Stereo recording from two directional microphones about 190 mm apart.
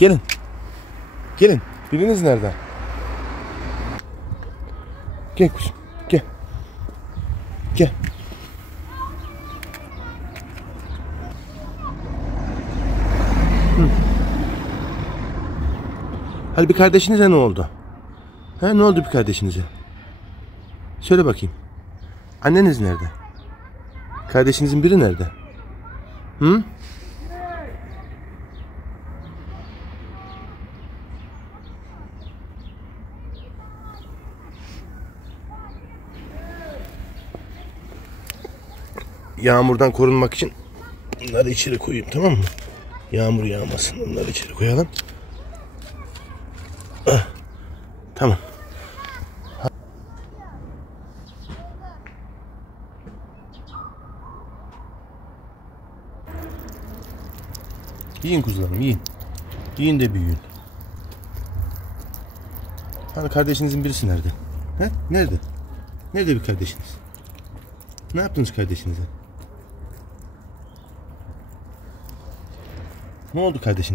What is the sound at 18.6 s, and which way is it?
A man's voice, 25° left (ahead or behind).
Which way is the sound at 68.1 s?
40° left (ahead or behind).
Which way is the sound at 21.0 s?
25° left (ahead or behind).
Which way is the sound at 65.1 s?
50° left (ahead or behind).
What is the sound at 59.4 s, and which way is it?
Keys jangling, 25° left (ahead or behind).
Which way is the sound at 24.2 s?
20° left (ahead or behind).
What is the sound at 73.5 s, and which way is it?
Speech, 40° left (ahead or behind).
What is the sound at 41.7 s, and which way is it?
Speech, 40° left (ahead or behind).